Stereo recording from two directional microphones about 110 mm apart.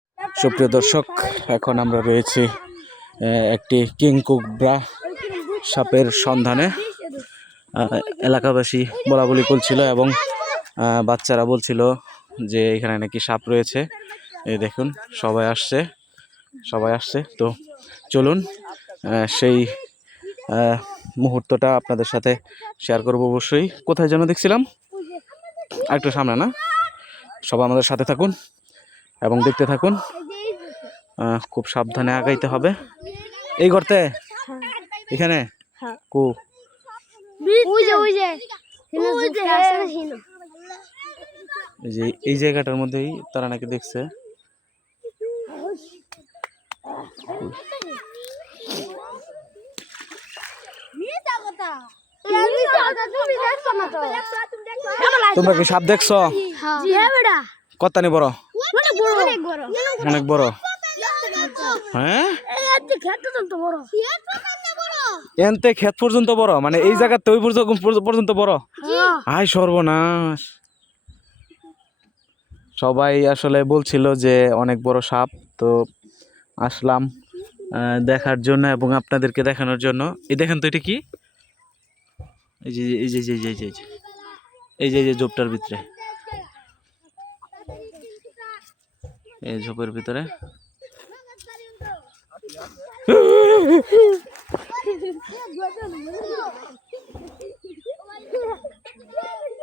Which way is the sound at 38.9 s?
10° left (ahead or behind).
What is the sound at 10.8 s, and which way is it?
Speech, 40° right (ahead or behind).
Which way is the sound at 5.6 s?
45° right (ahead or behind).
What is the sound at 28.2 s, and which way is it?
Speech, 45° right (ahead or behind).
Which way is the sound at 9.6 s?
50° right (ahead or behind).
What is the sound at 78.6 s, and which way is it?
Speech, 25° right (ahead or behind).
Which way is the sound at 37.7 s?
35° left (ahead or behind).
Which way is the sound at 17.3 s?
10° right (ahead or behind).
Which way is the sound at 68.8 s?
15° right (ahead or behind).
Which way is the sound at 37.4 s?
15° left (ahead or behind).